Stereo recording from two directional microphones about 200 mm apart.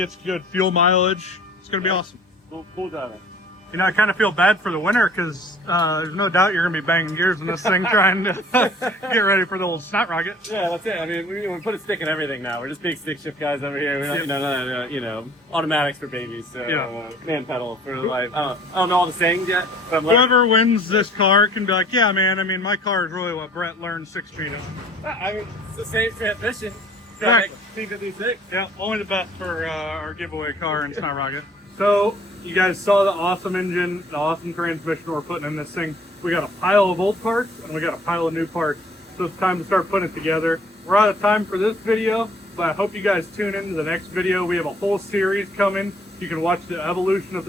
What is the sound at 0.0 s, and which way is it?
Speech, 5° left (ahead or behind).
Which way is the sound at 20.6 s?
25° left (ahead or behind).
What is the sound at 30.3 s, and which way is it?
Speech, 20° left (ahead or behind).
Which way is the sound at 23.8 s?
15° left (ahead or behind).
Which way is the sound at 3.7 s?
10° left (ahead or behind).